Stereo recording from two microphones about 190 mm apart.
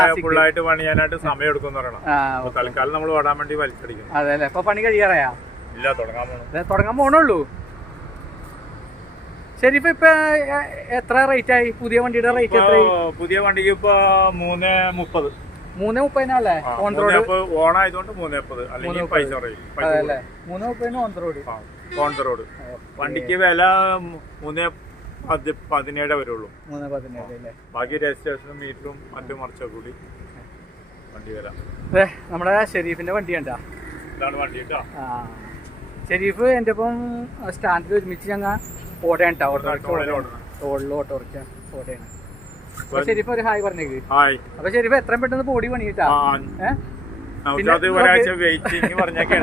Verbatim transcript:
ഫുള്ളായിട്ട് പണിയാനായിട്ട് സമയം എടുക്കും തൽക്കാലം നമ്മൾ ഓടാൻ വേണ്ടി വലിച്ചടിക്കും. അതെ അല്ലേ, ഇപ്പൊ പണി കഴിയാറായാ? ഇല്ല, തുടങ്ങാൻ പോണു തുടങ്ങാൻ പോണുള്ളൂ. ശരി, ഇപ്പൊ ഇപ്പൊ എത്ര റേറ്റ് ആയി പുതിയ വണ്ടിയുടെ റേറ്റ്? എത്ര പുതിയ വണ്ടിക്ക് ഇപ്പൊ മൂന്ന് മുപ്പത് മൂന്ന് മുപ്പതിനല്ലേ ഓൺ റോഡ്? ഓണായതുകൊണ്ട് മൂന്ന് മുപ്പത് അല്ലെങ്കിൽ പൈസ അല്ലേ? മൂന്ന് മുപ്പതിന് ഓൺ റോഡ് ഓൺ റോഡ് വണ്ടിക്ക് വില മൂന്ന് പതിനേഴ് വരുള്ളൂ. മൂന്ന് പതിനേഴ് അല്ലേ? ബാക്കി രജിസ്ട്രേഷനും മീറ്ററും മറ്റും മറിച്ച കൂടി വണ്ടി വില. അതെ, നമ്മുടെ ഷെരീഫിന്റെ വണ്ടി കണ്ടാ? ഇതാണ് വണ്ടി കേട്ടോ. ആ, ഷെരീഫ് എൻ്റെ ഒപ്പം സ്റ്റാൻഡിൽ ഒരുമിച്ച് ഞങ്ങൾ ഓടേണ്ട ടോളിൽ ഓട്ടോറിക്ഷ ഓടയാണ്. ഷെരീഫ് ഒരു ഹായ് പറഞ്ഞേക്ക്. അപ്പൊ ഷെരീഫ് എത്രയും പെട്ടെന്ന് ബോഡി പണിയിട്ടാ.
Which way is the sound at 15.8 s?
Centre (ahead or behind).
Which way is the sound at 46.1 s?
25° left (ahead or behind).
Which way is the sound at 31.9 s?
Centre (ahead or behind).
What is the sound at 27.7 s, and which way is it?
Speech, 20° left (ahead or behind).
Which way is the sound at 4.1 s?
Centre (ahead or behind).